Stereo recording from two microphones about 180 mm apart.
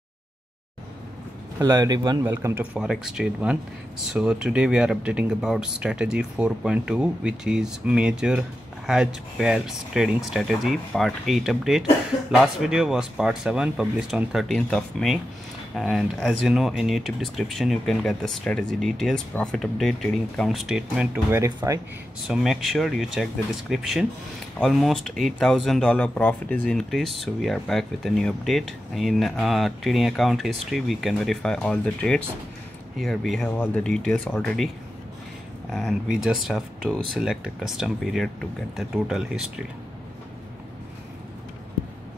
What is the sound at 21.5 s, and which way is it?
Speech, 25° right (ahead or behind).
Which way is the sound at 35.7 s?
Centre (ahead or behind).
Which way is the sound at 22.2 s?
Centre (ahead or behind).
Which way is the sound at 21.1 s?
15° right (ahead or behind).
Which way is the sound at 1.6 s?
20° right (ahead or behind).